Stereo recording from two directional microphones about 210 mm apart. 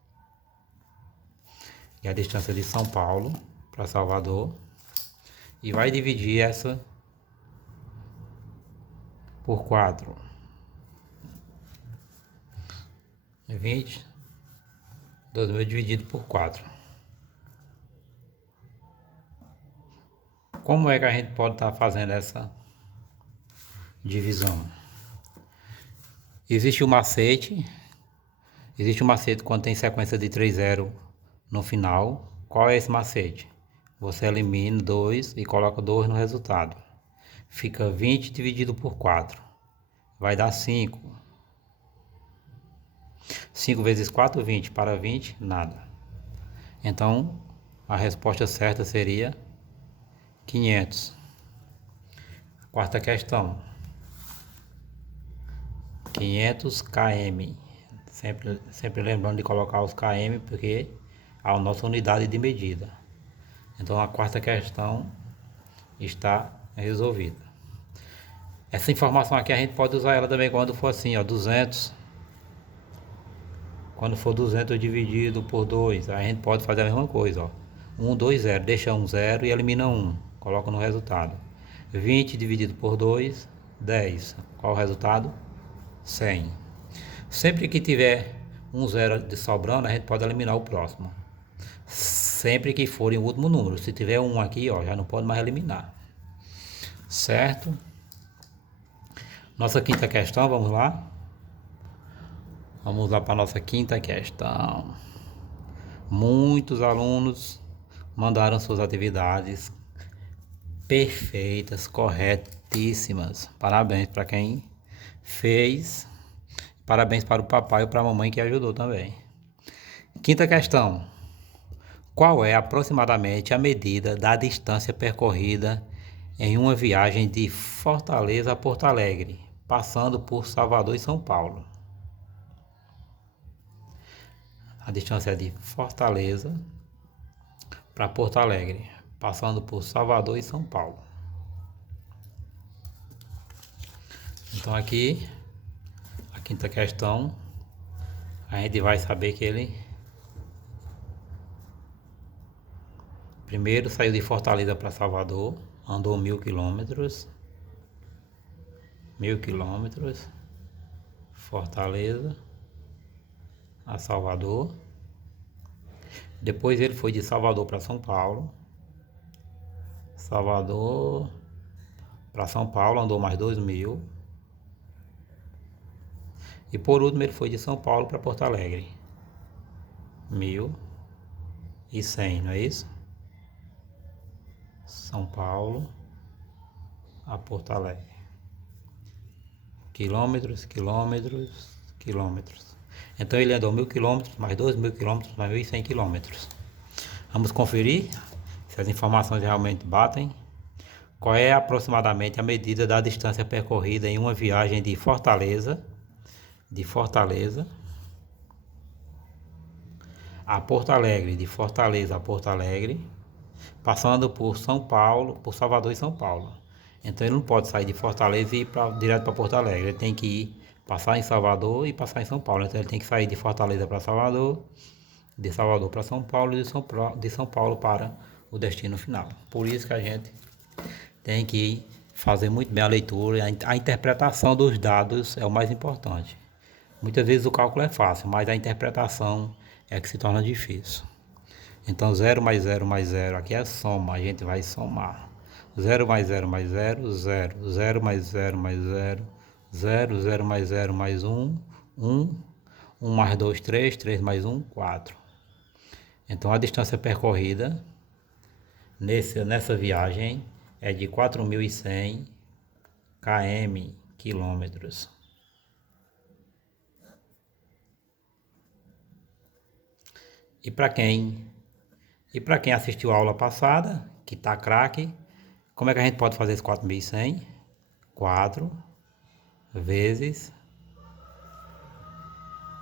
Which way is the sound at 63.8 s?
45° right (ahead or behind).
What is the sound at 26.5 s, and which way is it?
Speech, 45° right (ahead or behind).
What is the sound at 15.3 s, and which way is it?
Speech, 45° right (ahead or behind).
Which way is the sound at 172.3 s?
45° right (ahead or behind).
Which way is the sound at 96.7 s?
50° right (ahead or behind).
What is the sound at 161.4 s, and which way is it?
Speech, 45° right (ahead or behind).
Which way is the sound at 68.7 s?
45° right (ahead or behind).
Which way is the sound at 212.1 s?
45° right (ahead or behind).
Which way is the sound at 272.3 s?
45° right (ahead or behind).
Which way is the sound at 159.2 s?
45° right (ahead or behind).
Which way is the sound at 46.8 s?
50° right (ahead or behind).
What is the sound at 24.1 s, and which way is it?
Speech, 45° right (ahead or behind).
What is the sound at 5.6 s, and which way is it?
Speech, 50° right (ahead or behind).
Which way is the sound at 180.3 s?
45° right (ahead or behind).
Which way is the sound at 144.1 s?
45° right (ahead or behind).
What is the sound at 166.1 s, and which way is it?
Speech, 45° right (ahead or behind).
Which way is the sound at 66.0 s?
45° right (ahead or behind).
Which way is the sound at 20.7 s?
45° right (ahead or behind).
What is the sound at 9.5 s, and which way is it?
Speech, 45° right (ahead or behind).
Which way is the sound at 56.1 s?
45° right (ahead or behind).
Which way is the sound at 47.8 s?
50° right (ahead or behind).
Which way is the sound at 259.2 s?
40° right (ahead or behind).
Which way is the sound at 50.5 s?
50° right (ahead or behind).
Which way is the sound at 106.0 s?
45° right (ahead or behind).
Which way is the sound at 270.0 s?
45° right (ahead or behind).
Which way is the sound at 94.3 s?
45° right (ahead or behind).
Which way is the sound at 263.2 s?
45° right (ahead or behind).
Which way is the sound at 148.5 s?
50° right (ahead or behind).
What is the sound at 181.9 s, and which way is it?
Speech, 45° right (ahead or behind).